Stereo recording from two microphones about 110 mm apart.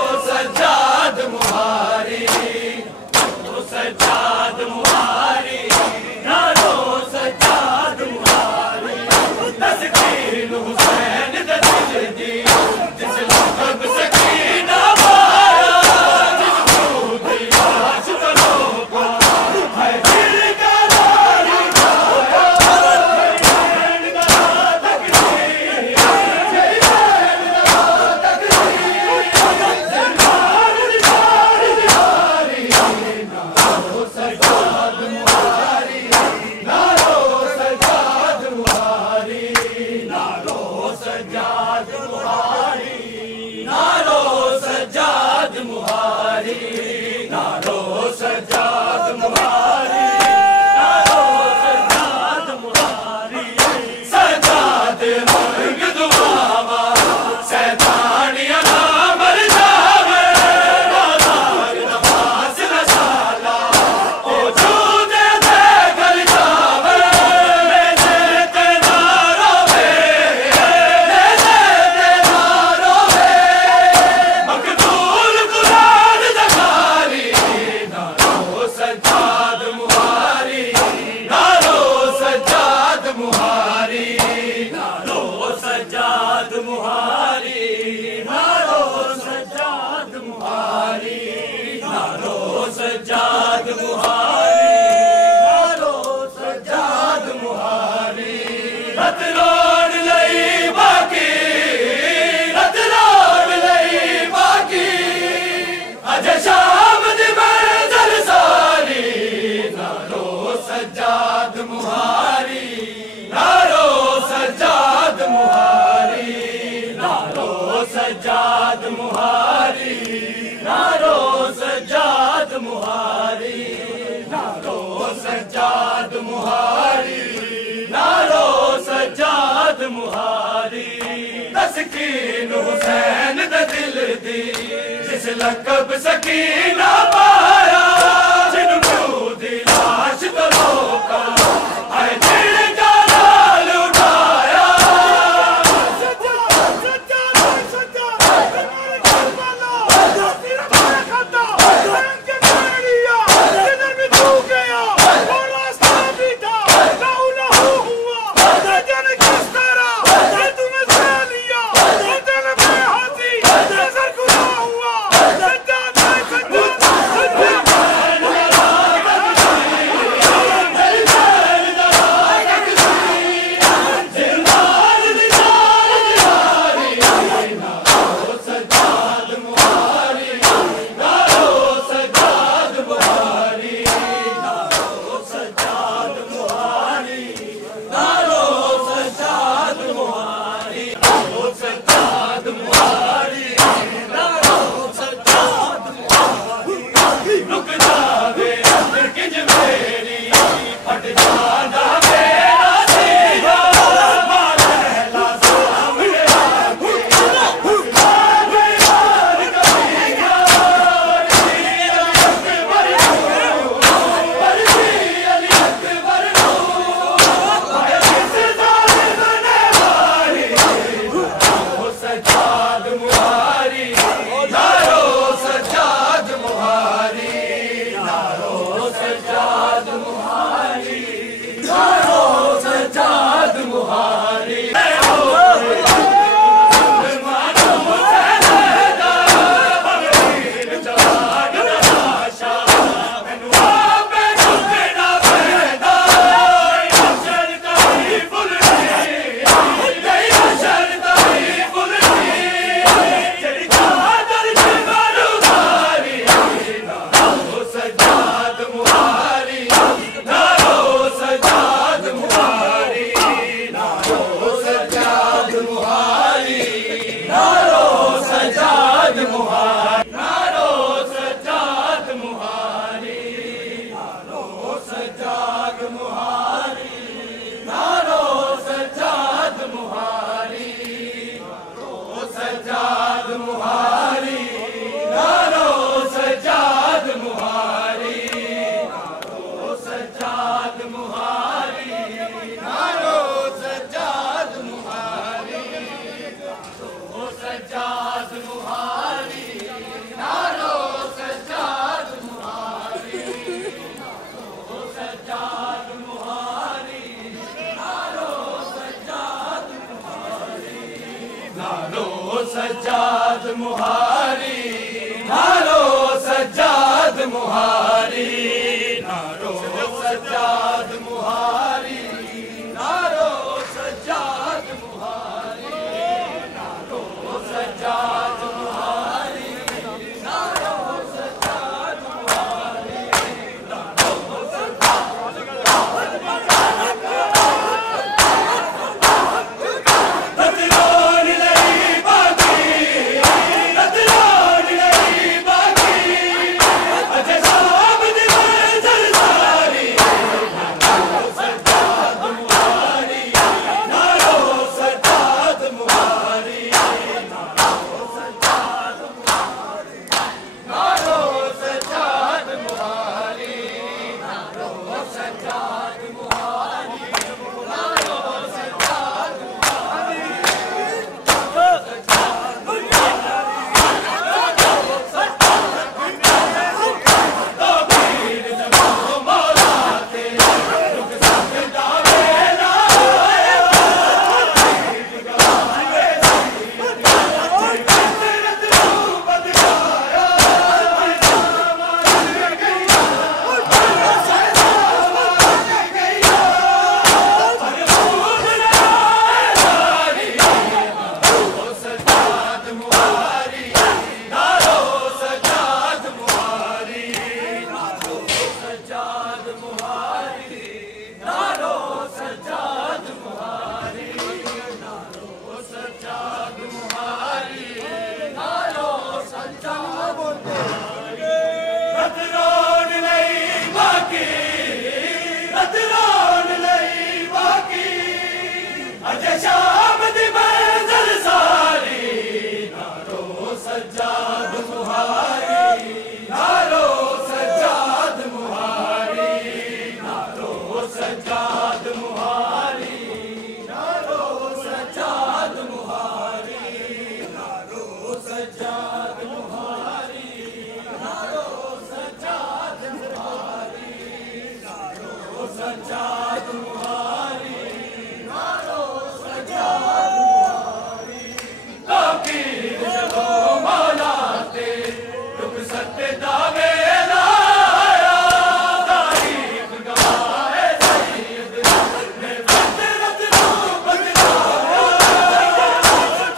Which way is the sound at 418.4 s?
5° left (ahead or behind).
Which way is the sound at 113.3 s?
Centre (ahead or behind).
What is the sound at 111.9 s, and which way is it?
Mantra, centre (ahead or behind).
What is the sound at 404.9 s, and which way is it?
Chant, 5° left (ahead or behind).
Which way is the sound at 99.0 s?
10° left (ahead or behind).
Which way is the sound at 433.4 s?
20° left (ahead or behind).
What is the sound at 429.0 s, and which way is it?
Choir, 25° left (ahead or behind).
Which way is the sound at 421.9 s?
25° left (ahead or behind).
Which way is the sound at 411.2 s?
Centre (ahead or behind).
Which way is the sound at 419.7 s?
15° left (ahead or behind).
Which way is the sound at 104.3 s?
Centre (ahead or behind).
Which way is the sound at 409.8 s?
15° right (ahead or behind).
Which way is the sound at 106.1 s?
5° right (ahead or behind).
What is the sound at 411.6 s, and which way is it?
Choir, centre (ahead or behind).